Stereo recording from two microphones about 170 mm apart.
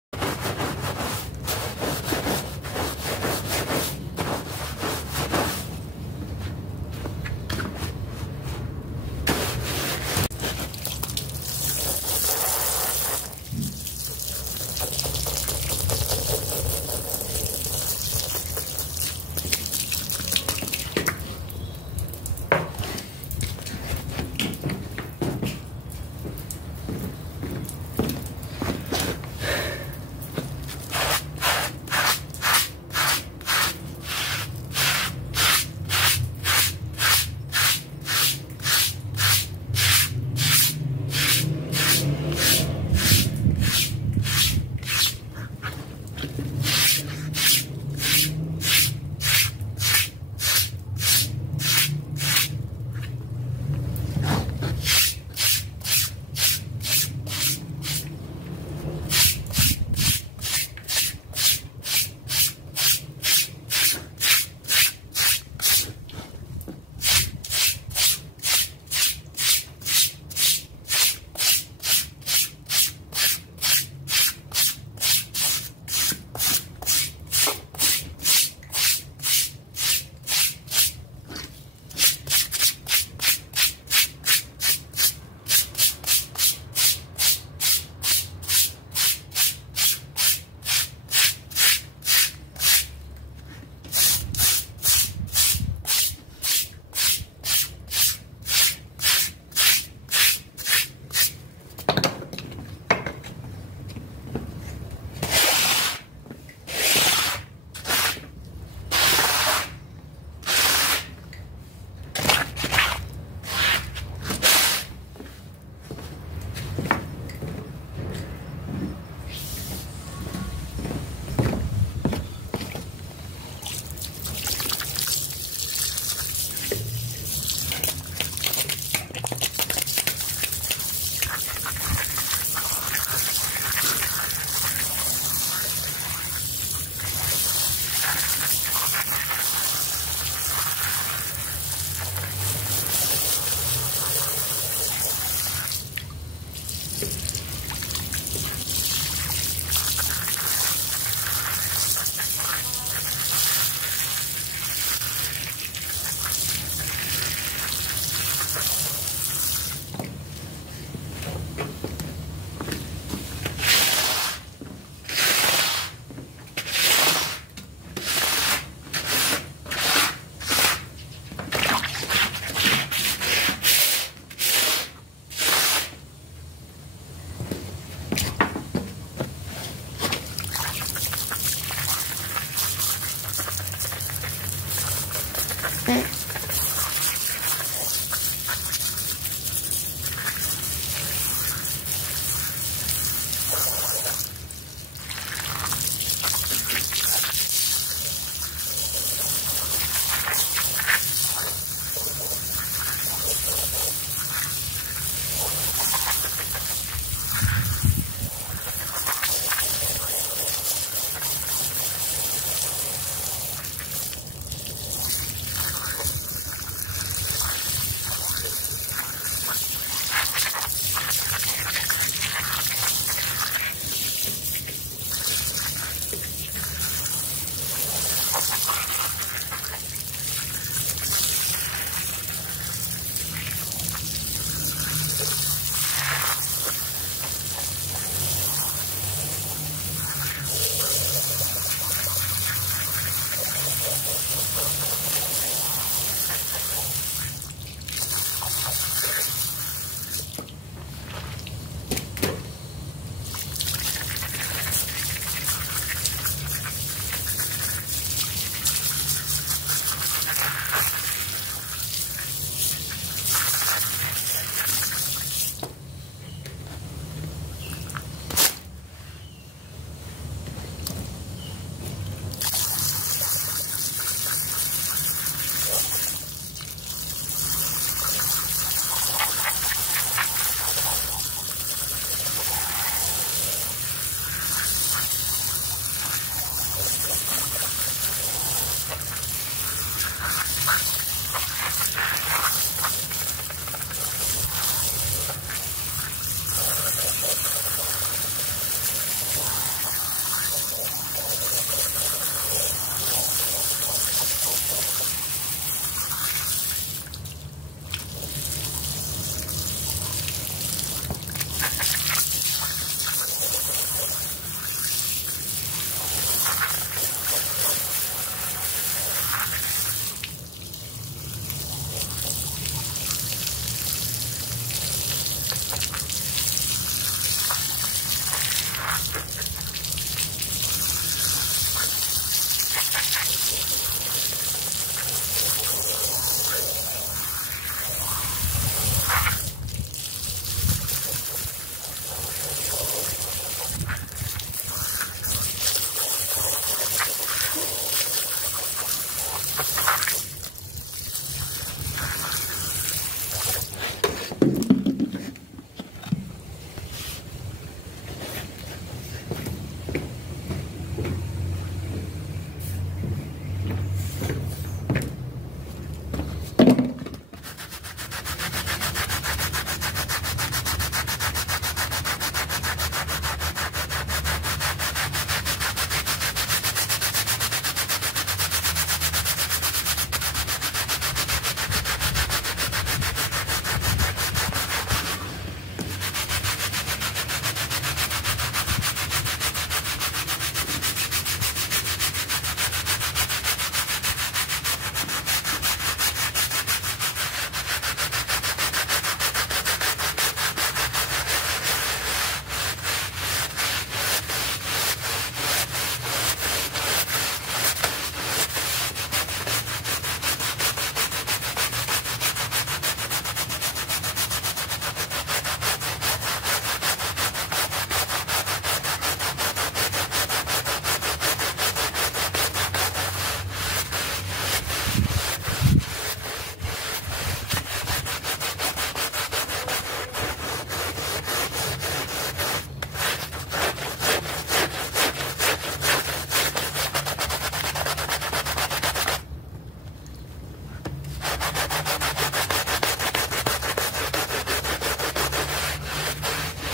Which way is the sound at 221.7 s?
Centre (ahead or behind).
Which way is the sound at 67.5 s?
10° left (ahead or behind).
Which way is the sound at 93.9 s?
20° left (ahead or behind).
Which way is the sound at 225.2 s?
20° left (ahead or behind).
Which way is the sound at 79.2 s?
15° left (ahead or behind).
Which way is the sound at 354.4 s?
25° left (ahead or behind).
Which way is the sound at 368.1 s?
Centre (ahead or behind).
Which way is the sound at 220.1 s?
5° left (ahead or behind).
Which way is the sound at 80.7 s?
Centre (ahead or behind).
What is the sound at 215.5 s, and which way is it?
Water, 20° left (ahead or behind).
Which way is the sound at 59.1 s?
Centre (ahead or behind).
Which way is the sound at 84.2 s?
15° left (ahead or behind).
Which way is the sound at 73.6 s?
5° left (ahead or behind).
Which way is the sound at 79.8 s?
15° left (ahead or behind).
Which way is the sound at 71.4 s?
Centre (ahead or behind).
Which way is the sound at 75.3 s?
Centre (ahead or behind).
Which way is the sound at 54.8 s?
5° right (ahead or behind).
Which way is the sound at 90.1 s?
10° left (ahead or behind).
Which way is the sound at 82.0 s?
5° right (ahead or behind).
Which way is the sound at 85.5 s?
Centre (ahead or behind).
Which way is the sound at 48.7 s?
10° left (ahead or behind).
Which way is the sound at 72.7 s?
5° left (ahead or behind).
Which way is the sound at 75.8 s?
15° left (ahead or behind).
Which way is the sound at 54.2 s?
20° left (ahead or behind).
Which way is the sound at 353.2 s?
Centre (ahead or behind).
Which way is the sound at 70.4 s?
15° left (ahead or behind).